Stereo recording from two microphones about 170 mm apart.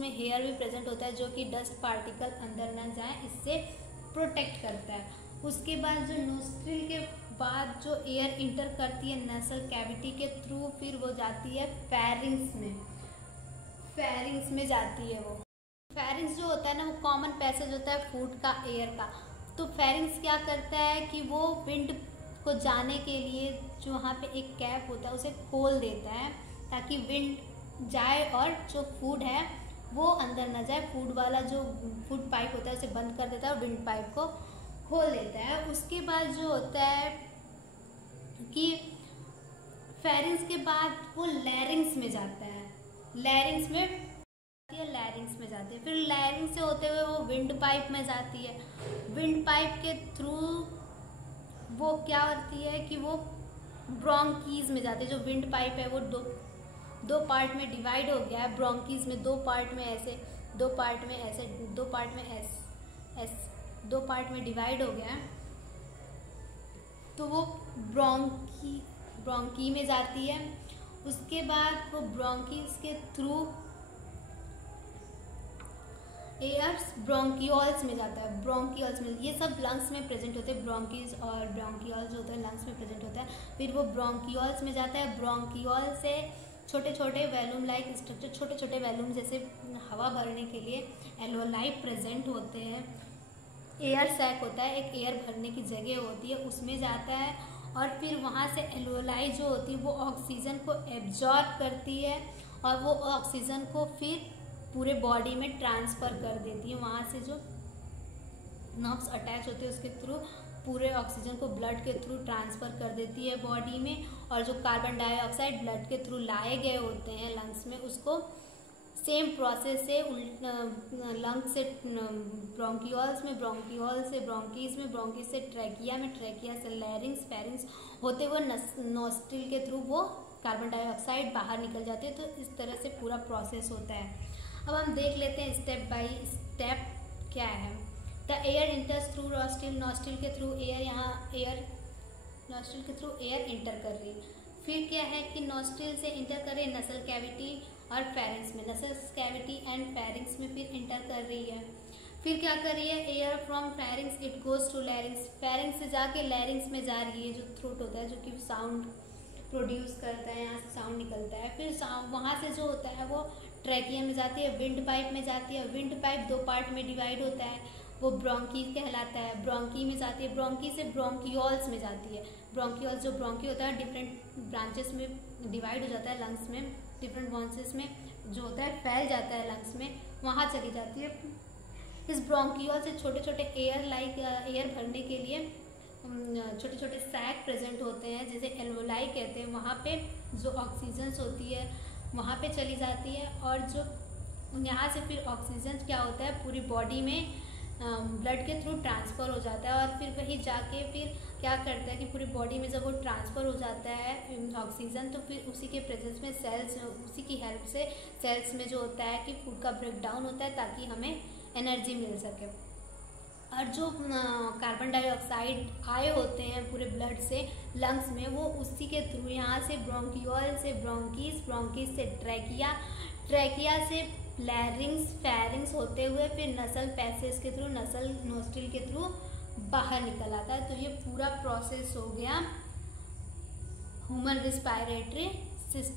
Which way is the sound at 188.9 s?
30° left (ahead or behind).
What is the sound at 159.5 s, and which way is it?
A woman's voice, 45° left (ahead or behind).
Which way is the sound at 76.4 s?
30° left (ahead or behind).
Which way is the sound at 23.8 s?
35° left (ahead or behind).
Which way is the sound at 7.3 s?
30° left (ahead or behind).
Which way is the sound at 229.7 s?
35° left (ahead or behind).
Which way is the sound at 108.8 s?
35° left (ahead or behind).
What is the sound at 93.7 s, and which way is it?
A woman's voice, 15° left (ahead or behind).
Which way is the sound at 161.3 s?
35° left (ahead or behind).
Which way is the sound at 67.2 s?
35° left (ahead or behind).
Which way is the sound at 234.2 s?
25° left (ahead or behind).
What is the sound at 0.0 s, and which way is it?
A woman's voice, 35° left (ahead or behind).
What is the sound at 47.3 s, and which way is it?
A woman's voice, 30° left (ahead or behind).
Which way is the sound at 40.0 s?
30° left (ahead or behind).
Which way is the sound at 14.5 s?
35° left (ahead or behind).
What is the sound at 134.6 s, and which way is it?
A woman's voice, 25° left (ahead or behind).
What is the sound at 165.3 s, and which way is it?
A woman's voice, 35° left (ahead or behind).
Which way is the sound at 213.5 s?
35° left (ahead or behind).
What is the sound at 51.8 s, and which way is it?
A woman's voice, 30° left (ahead or behind).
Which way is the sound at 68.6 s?
40° left (ahead or behind).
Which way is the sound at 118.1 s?
30° left (ahead or behind).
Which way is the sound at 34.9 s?
45° left (ahead or behind).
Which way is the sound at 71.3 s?
35° left (ahead or behind).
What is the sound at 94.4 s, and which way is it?
A woman's voice, 30° left (ahead or behind).